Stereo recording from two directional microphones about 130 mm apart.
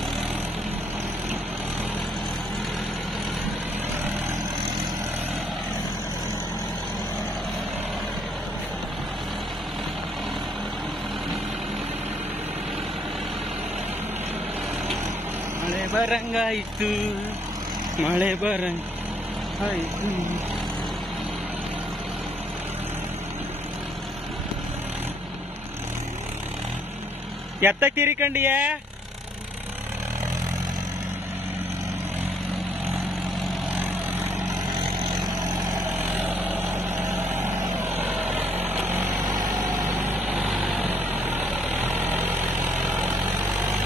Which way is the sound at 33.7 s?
15° right (ahead or behind).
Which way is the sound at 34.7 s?
35° right (ahead or behind).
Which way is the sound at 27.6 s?
15° right (ahead or behind).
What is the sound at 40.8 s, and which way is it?
Vehicle, 15° right (ahead or behind).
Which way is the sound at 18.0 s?
10° right (ahead or behind).